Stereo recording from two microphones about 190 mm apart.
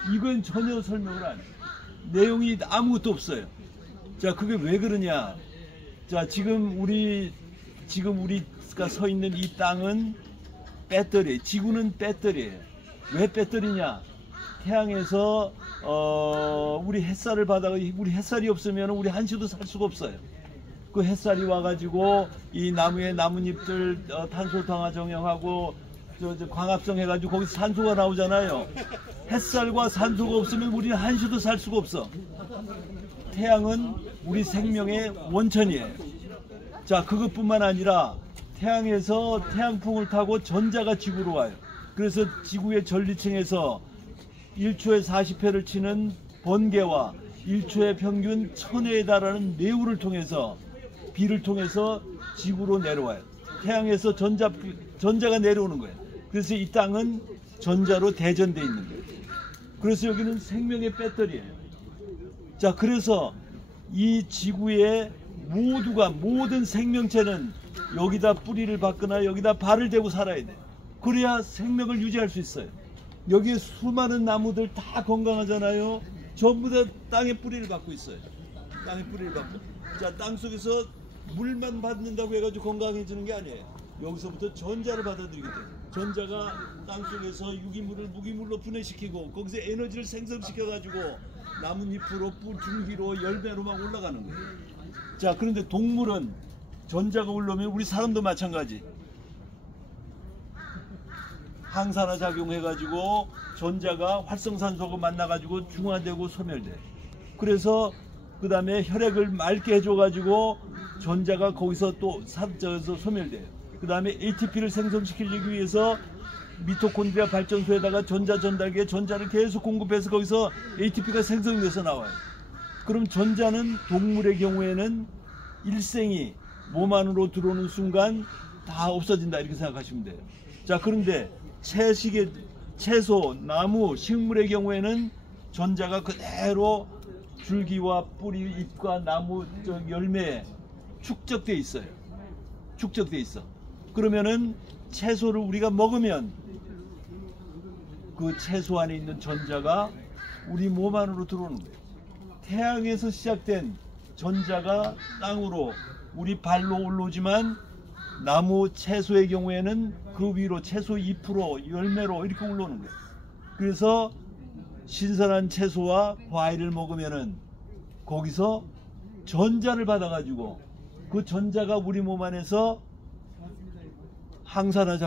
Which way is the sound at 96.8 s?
10° right (ahead or behind).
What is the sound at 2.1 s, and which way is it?
A man's voice, 5° right (ahead or behind).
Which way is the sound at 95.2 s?
45° right (ahead or behind).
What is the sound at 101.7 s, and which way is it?
Speech, 15° left (ahead or behind).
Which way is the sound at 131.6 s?
15° right (ahead or behind).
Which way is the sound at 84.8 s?
30° right (ahead or behind).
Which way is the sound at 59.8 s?
5° right (ahead or behind).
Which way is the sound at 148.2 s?
5° right (ahead or behind).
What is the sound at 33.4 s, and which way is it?
A man's voice, 5° right (ahead or behind).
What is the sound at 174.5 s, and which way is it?
A man's voice, 5° right (ahead or behind).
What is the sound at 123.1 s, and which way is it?
Speech, 10° right (ahead or behind).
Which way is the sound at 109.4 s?
10° right (ahead or behind).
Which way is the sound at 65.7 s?
5° right (ahead or behind).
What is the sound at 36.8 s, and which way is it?
A man's voice, 5° right (ahead or behind).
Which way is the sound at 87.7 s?
35° right (ahead or behind).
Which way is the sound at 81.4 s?
50° right (ahead or behind).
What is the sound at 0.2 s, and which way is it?
A man's voice, 5° right (ahead or behind).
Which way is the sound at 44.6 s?
5° right (ahead or behind).